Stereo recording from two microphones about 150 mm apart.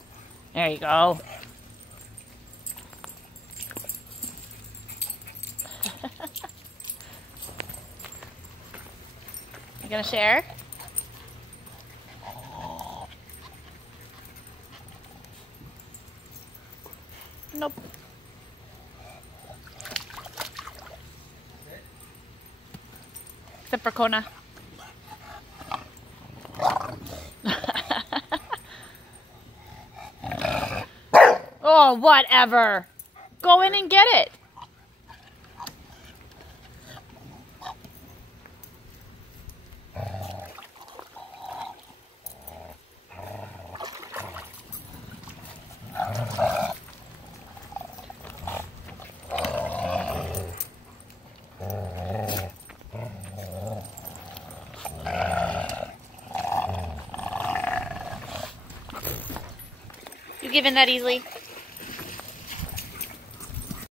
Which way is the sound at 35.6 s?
Centre (ahead or behind).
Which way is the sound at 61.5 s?
70° left (ahead or behind).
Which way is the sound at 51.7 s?
10° left (ahead or behind).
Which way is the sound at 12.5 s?
5° left (ahead or behind).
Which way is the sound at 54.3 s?
Centre (ahead or behind).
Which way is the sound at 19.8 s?
Centre (ahead or behind).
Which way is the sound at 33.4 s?
10° left (ahead or behind).